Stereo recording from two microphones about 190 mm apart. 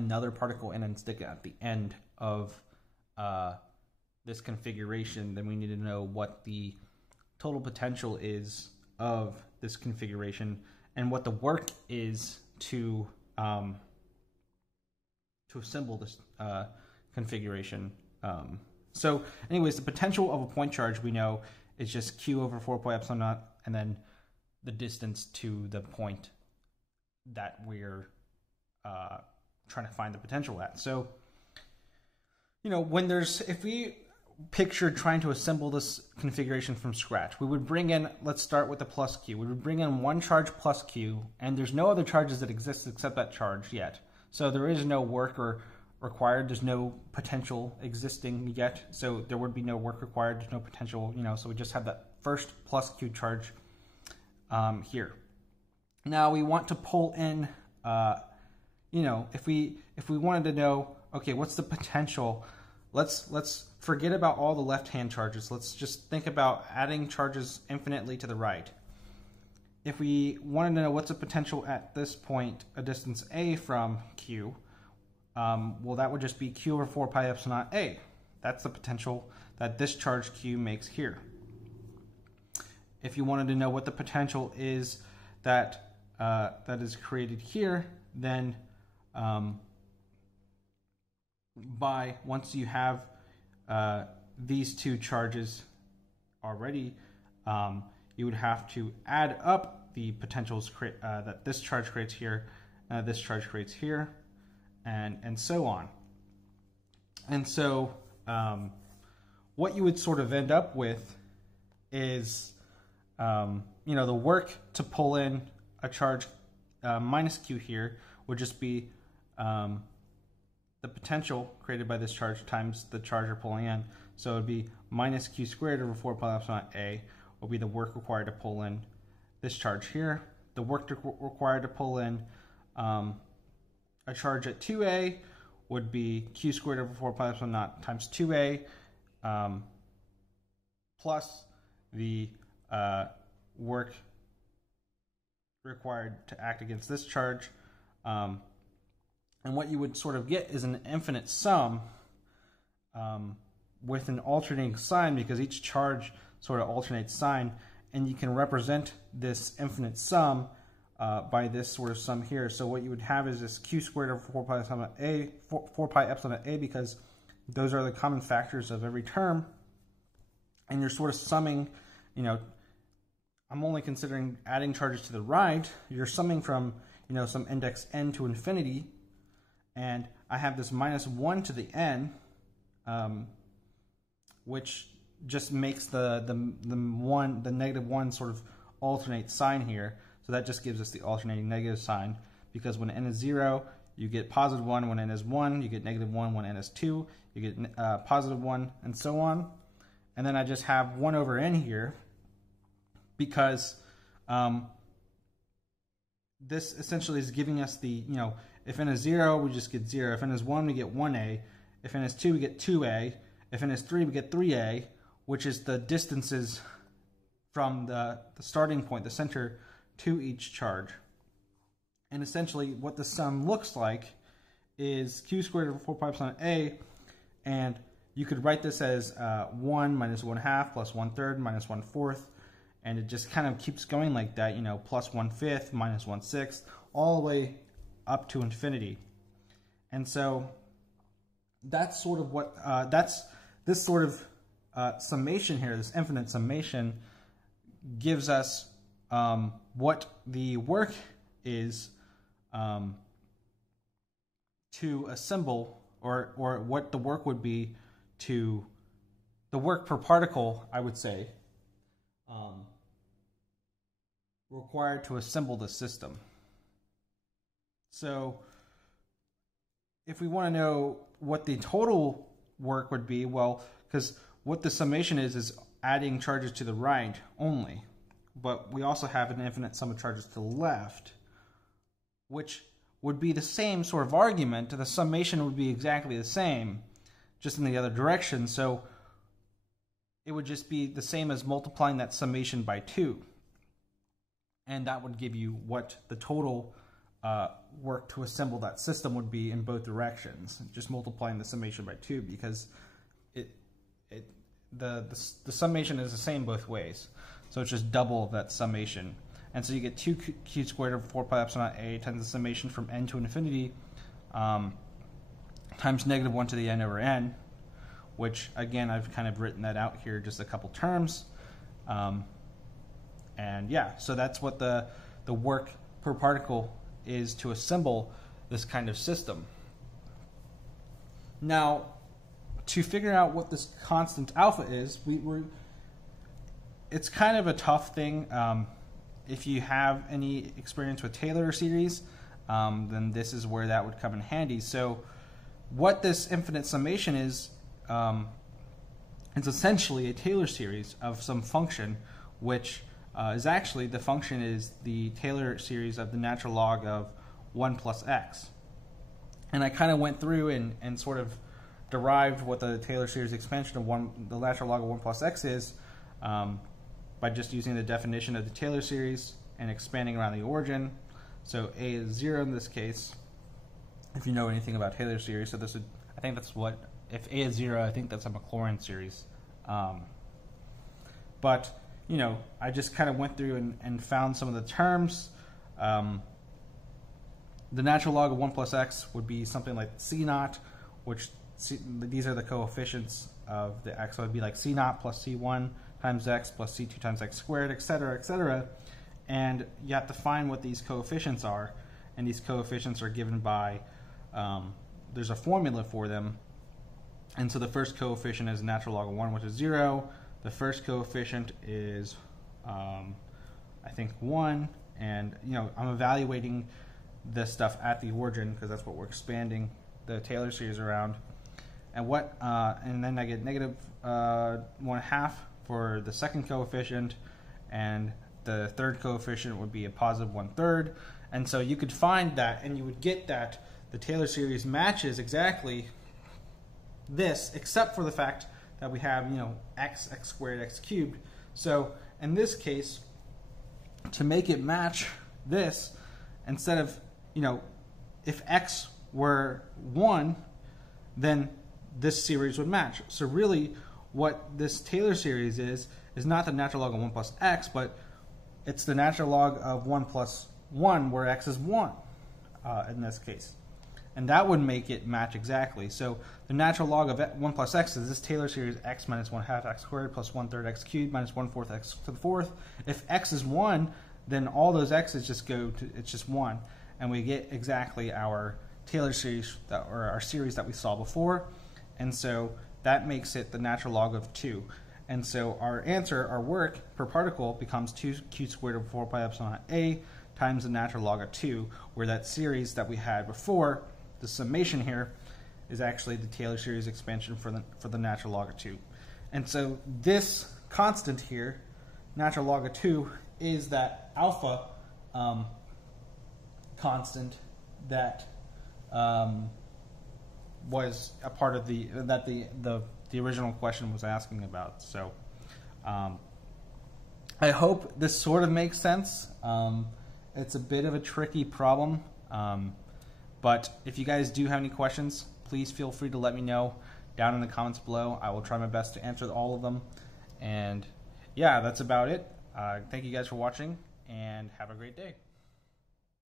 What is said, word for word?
another particle in and stick it at the end of uh, this configuration, then we need to know what the total potential is of this configuration and what the work is to um, to assemble this uh, configuration. Um, so anyways, the potential of a point charge we know is just Q over four pi epsilon naught, and then the distance to the point that we're uh, trying to find the potential at. So, you know, when there's, if we pictured trying to assemble this configuration from scratch, we would bring in, let's start with the plus Q. We would bring in one charge plus Q, and there's no other charges that exist except that charge yet. So there is no work or required. There's no potential existing yet. So there would be no work required. There's no potential, you know, so we just have that first plus Q charge um, here. Now we want to pull in, uh, you know, if we if we wanted to know, okay, what's the potential? Let's let's forget about all the left-hand charges. Let's just think about adding charges infinitely to the right. If we wanted to know what's the potential at this point, a distance a from Q, um, well, that would just be Q over four pi epsilon naught a. That's the potential that this charge Q makes here. If you wanted to know what the potential is that uh, that is created here, then um, by once you have uh, these two charges already, um, you would have to add up the potentials uh, that this charge creates here, uh, this charge creates here, and and so on. And so um, what you would sort of end up with is um, you know, the work to pull in a charge uh, minus Q here would just be um, the potential created by this charge times the charge you're pulling in. So it would be minus Q squared over four pi epsilon naught a will be the work required to pull in this charge here. The work to, required to pull in um, a charge at two a would be Q squared over four pi epsilon naught times two a um, plus the uh, work required to act against this charge. Um, and what you would sort of get is an infinite sum um, with an alternating sign, because each charge sort of alternates sign, and you can represent this infinite sum uh, by this sort of sum here. So what you would have is this Q squared over four pi epsilon a, four, four pi epsilon a, because those are the common factors of every term, and you're sort of summing, you know, I'm only considering adding charges to the right. You're summing from, you know, some index n to infinity, and I have this minus one to the n, um, which just makes the, the, the one, the negative one sort of alternate sign here. So that just gives us the alternating negative sign, because when n is zero, you get positive one. When n is one, you get negative one. When n is two, you get uh, positive one, and so on. And then I just have one over n here, because um, this essentially is giving us the, you know, if n is zero, we just get zero. If n is one, we get one a. If n is two, we get two a. If n is three, we get three a, which is the distances from the, the starting point, the center, to each charge. And essentially what the sum looks like is Q squared over four pi epsilon a, and you could write this as uh, one minus one half plus one third minus one fourth, and it just kind of keeps going like that, you know, plus one fifth minus one sixth, all the way up to infinity. And so that's sort of what, uh, that's this sort of uh, summation here, this infinite summation, gives us um, what the work is um, to assemble, or, or what the work would be to, the work per particle, I would say, um, required to assemble the system. So if we want to know what the total work would be, well, because what the summation is, is adding charges to the right only. But we also have an infinite sum of charges to the left, which would be the same sort of argument. The summation would be exactly the same, just in the other direction. So it would just be the same as multiplying that summation by two. And that would give you what the total uh, work to assemble that system would be in both directions. Just multiplying the summation by two, because it, it the, the, the summation is the same both ways. So it's just double that summation. And so you get two q squared over four pi epsilon naught a times the summation from n to infinity um, times negative one to the n over n, which again, I've kind of written that out here, just a couple terms. Um, and yeah, so that's what the, the work per particle is to assemble this kind of system. Now, to figure out what this constant alpha is, we were, it's kind of a tough thing. Um, if you have any experience with Taylor series, um, then this is where that would come in handy. So what this infinite summation is, um, is essentially a Taylor series of some function, which uh, is actually, the function is the Taylor series of the natural log of one plus x. And I kind of went through and, and sort of derived what the Taylor series expansion of one, the natural log of one plus x is, um, by just using the definition of the Taylor series and expanding around the origin. So a is zero in this case, if you know anything about Taylor series. So this would, I think that's what, if a is zero, I think that's a Maclaurin series. Um, but, you know, I just kind of went through and, and found some of the terms. Um, the natural log of one plus x would be something like c naught, which c, these are the coefficients of the x. So it would be like c naught plus c one times x plus c two times x squared, et cetera, et cetera. And you have to find what these coefficients are. And these coefficients are given by, um, there's a formula for them. And so the first coefficient is natural log of one, which is zero. The first coefficient is, um, I think, one. And, you know, I'm evaluating this stuff at the origin because that's what we're expanding the Taylor series around. And what, uh, and then I get negative uh, one half for the second coefficient, and the third coefficient would be a positive one third. And so you could find that, and you would get that the Taylor series matches exactly this, except for the fact that we have, you know, x, x squared, x cubed. So in this case, to make it match this, instead of, you know, if x were one, then this series would match. So really, what this Taylor series is, is not the natural log of one plus x, but it's the natural log of one plus one, where x is one uh, in this case. And that would make it match exactly. So the natural log of one plus x is this Taylor series x minus one half x squared plus one third x cubed minus one fourth x to the fourth. If x is one, then all those x's just go to, it's just one. And we get exactly our Taylor series, that, or our series that we saw before. And so that makes it the natural log of two. And so our answer, our work per particle, becomes two q squared over four pi epsilon naught a times the natural log of two, where that series that we had before, the summation here, is actually the Taylor series expansion for the, for the natural log of two. And so this constant here, natural log of two, is that alpha um, constant that um, was a part of the, that the, the, the original question was asking about. So um, I hope this sort of makes sense. Um, it's a bit of a tricky problem. Um, But if you guys do have any questions, please feel free to let me know down in the comments below. I will try my best to answer all of them. And yeah, that's about it. Uh, thank you guys for watching, and have a great day.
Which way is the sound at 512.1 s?
25° right (ahead or behind).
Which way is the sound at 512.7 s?
10° right (ahead or behind).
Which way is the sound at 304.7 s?
5° right (ahead or behind).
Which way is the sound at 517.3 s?
10° right (ahead or behind).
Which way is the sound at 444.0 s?
10° left (ahead or behind).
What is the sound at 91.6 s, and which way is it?
Speech, 5° right (ahead or behind).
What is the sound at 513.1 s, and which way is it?
Speech, centre (ahead or behind).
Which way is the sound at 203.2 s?
Centre (ahead or behind).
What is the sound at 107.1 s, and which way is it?
Speech, 5° right (ahead or behind).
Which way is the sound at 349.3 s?
Centre (ahead or behind).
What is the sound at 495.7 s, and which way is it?
Speech, 10° right (ahead or behind).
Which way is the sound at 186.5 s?
10° right (ahead or behind).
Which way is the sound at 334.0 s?
5° right (ahead or behind).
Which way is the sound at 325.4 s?
10° right (ahead or behind).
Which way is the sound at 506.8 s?
30° right (ahead or behind).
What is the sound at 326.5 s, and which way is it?
Speech, 5° right (ahead or behind).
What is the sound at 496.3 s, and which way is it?
Speech, centre (ahead or behind).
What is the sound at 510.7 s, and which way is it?
Speech, 5° right (ahead or behind).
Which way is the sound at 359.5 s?
10° right (ahead or behind).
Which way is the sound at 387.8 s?
5° right (ahead or behind).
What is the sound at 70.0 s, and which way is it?
Speech, 5° right (ahead or behind).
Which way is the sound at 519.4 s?
25° right (ahead or behind).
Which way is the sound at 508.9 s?
30° right (ahead or behind).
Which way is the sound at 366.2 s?
5° right (ahead or behind).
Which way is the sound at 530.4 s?
5° right (ahead or behind).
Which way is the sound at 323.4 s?
5° left (ahead or behind).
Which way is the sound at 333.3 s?
25° right (ahead or behind).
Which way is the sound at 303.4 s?
5° right (ahead or behind).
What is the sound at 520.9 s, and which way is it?
Speech, 5° right (ahead or behind).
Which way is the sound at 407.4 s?
5° right (ahead or behind).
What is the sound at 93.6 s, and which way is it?
Speech, 5° right (ahead or behind).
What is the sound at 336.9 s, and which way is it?
Speech, 5° right (ahead or behind).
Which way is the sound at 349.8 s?
Centre (ahead or behind).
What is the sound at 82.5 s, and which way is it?
Speech, 5° right (ahead or behind).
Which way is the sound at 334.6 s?
20° right (ahead or behind).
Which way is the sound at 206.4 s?
Centre (ahead or behind).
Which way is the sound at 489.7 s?
Centre (ahead or behind).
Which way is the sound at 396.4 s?
10° right (ahead or behind).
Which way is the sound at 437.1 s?
Centre (ahead or behind).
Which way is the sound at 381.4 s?
10° right (ahead or behind).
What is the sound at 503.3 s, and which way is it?
Speech, 20° right (ahead or behind).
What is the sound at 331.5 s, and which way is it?
Speech, centre (ahead or behind).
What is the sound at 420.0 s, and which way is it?
Speech, 5° right (ahead or behind).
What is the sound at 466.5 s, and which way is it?
A man's voice, centre (ahead or behind).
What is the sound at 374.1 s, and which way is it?
A man's voice, 15° right (ahead or behind).